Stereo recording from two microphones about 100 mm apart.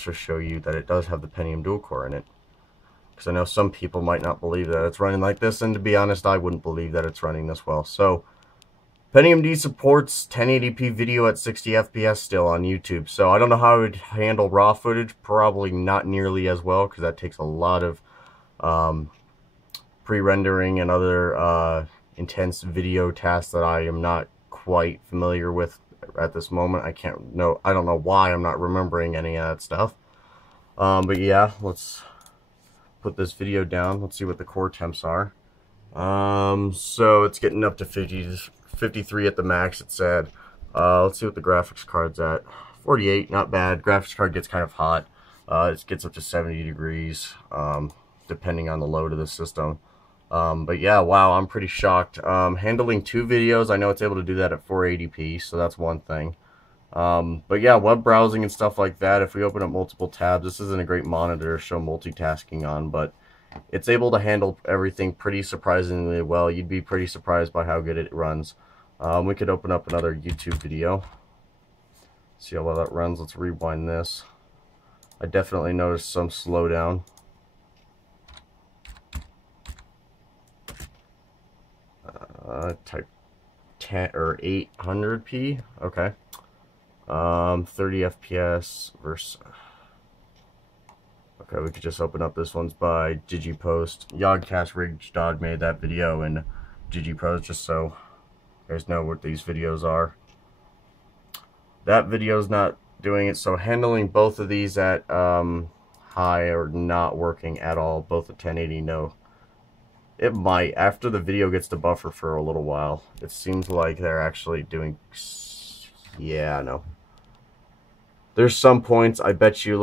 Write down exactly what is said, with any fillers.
to show you that it does have the Pentium dual core in it. Because I know some people might not believe that it's running like this, and to be honest, I wouldn't believe that it's running this well. So, Pentium D supports ten eighty p video at sixty F P S still on YouTube. So, I don't know how it would handle raw footage. Probably not nearly as well, because that takes a lot of um, pre-rendering and other uh, intense video tasks that I am not quite familiar with at this moment. I can't know, I don't know why I'm not remembering any of that stuff. Um, but yeah, let's put this video down. Let's see what the core temps are. Um, so it's getting up to fifty, fifty-three at the max, it said. Uh, let's see what the graphics card's at. forty-eight, not bad. Graphics card gets kind of hot. Uh, it gets up to seventy degrees, um, depending on the load of the system. Um, but yeah, wow, I'm pretty shocked. Um, handling two videos, I know it's able to do that at four eighty p, so that's one thing. Um, but yeah, web browsing and stuff like that, if we open up multiple tabs, this isn't a great monitor to show multitasking on, but it's able to handle everything pretty surprisingly well. You'd be pretty surprised by how good it runs. Um, we could open up another YouTube video. See how well that runs. Let's rewind this. I definitely noticed some slowdown. Uh, type ten or eight hundred p. Okay. Um, thirty F P S versus. Okay, we could just open up this one's by DigiPost. Yogcast Ridge Dog made that video in DigiPost, just so you guys know what these videos are. That video's not doing it, so handling both of these at um, high are not working at all. Both at ten eighty, no. It might, after the video gets to buffer for a little while. It seems like they're actually doing, yeah, no. There's some points, I bet you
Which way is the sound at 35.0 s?
5° right (ahead or behind).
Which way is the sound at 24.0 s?
20° left (ahead or behind).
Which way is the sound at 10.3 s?
20° left (ahead or behind).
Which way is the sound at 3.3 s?
5° right (ahead or behind).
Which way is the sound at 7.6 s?
5° left (ahead or behind).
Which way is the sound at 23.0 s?
25° left (ahead or behind).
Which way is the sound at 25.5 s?
20° left (ahead or behind).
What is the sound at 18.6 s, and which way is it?
Speech, 30° left (ahead or behind).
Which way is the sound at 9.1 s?
25° left (ahead or behind).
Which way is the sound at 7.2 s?
15° left (ahead or behind).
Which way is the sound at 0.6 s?
Centre (ahead or behind).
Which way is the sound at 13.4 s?
15° left (ahead or behind).